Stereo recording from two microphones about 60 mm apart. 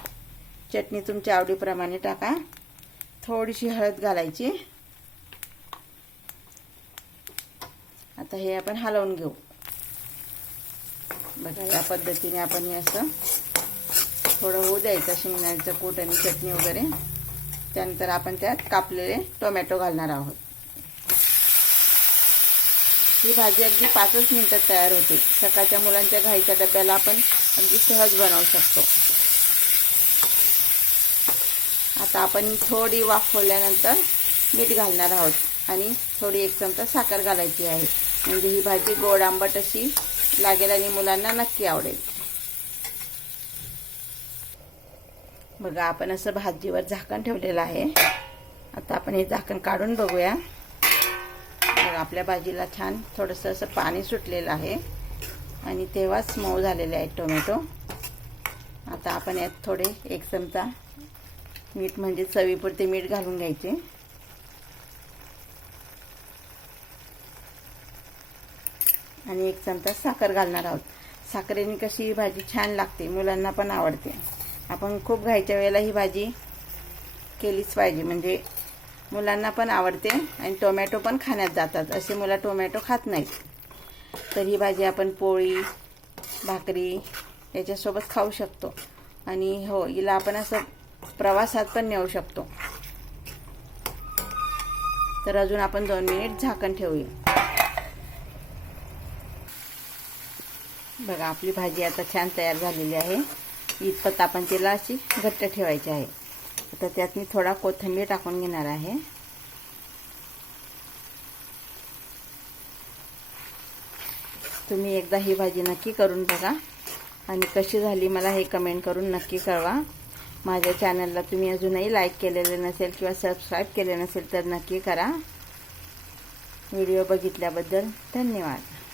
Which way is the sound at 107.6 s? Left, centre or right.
Centre.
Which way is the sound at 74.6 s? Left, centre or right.
Left.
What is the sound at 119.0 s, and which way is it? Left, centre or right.
Stir, centre.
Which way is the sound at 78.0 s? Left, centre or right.
Centre.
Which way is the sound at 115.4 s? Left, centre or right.
Left.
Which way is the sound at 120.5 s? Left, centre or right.
Centre.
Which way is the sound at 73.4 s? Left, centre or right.
Left.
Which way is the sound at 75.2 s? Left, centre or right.
Centre.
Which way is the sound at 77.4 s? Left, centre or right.
Centre.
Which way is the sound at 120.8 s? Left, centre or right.
Centre.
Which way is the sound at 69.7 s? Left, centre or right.
Left.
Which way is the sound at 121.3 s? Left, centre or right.
Centre.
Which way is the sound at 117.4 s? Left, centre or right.
Centre.